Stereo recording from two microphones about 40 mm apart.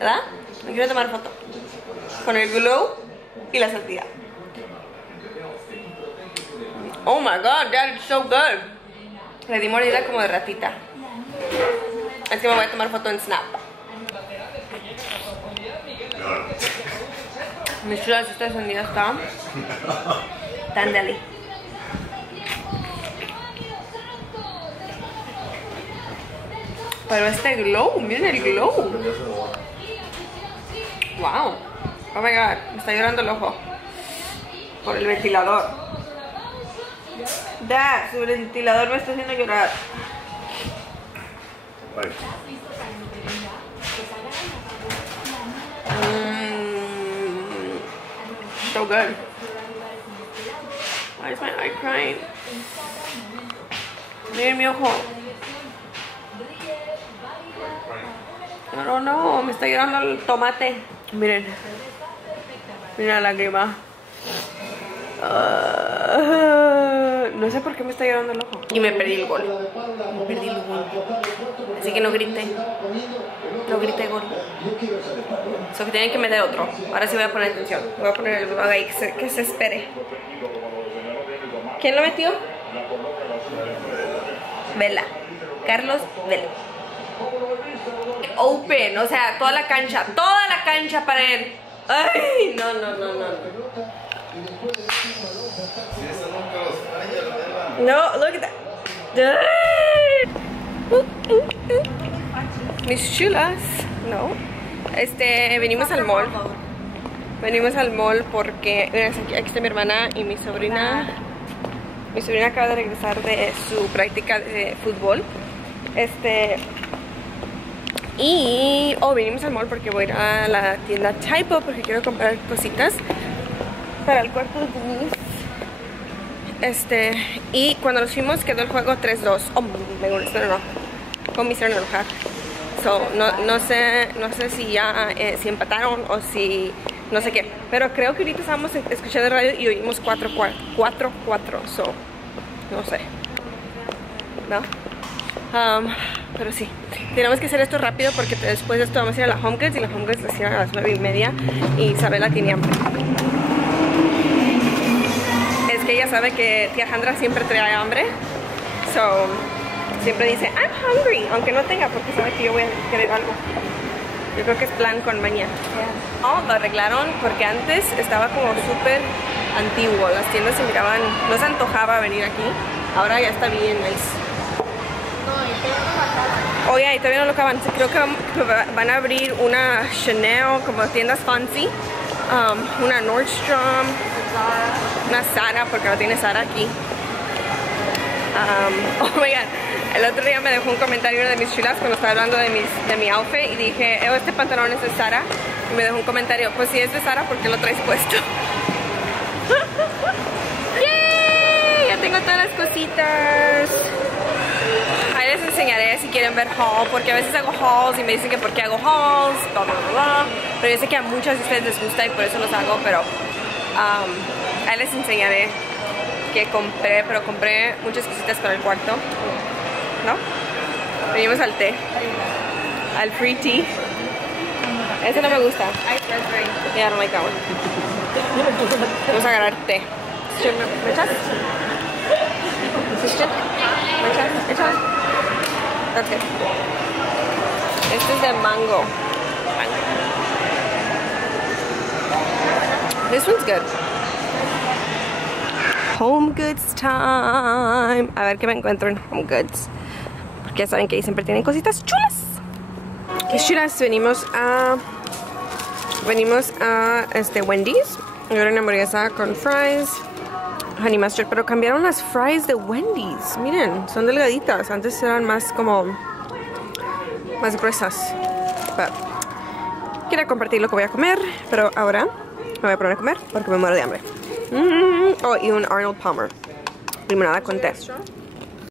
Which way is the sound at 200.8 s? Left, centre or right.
Left.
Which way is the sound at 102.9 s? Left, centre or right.
Centre.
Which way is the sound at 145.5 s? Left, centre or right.
Left.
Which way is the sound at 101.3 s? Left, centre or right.
Left.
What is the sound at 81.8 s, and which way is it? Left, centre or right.
A woman's voice, centre.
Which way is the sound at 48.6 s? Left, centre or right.
Left.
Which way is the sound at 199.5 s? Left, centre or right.
Centre.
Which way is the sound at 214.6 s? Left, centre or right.
Centre.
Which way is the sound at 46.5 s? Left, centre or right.
Centre.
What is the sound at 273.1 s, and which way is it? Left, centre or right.
Speech, centre.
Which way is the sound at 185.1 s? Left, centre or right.
Centre.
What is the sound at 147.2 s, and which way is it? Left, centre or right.
Speech, centre.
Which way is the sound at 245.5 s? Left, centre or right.
Centre.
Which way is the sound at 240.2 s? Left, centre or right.
Centre.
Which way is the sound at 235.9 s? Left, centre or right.
Left.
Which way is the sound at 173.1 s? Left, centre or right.
Centre.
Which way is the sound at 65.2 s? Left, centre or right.
Left.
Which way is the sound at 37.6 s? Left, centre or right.
Left.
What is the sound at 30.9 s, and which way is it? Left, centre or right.
Finger snapping, centre.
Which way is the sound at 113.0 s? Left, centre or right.
Left.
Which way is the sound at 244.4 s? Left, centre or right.
Left.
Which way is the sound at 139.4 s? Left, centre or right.
Left.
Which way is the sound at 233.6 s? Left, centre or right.
Centre.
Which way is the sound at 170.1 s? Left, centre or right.
Centre.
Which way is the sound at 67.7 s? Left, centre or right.
Left.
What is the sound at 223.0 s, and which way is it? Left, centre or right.
A woman's voice, right.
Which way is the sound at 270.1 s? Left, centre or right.
Centre.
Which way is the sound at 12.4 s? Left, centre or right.
Left.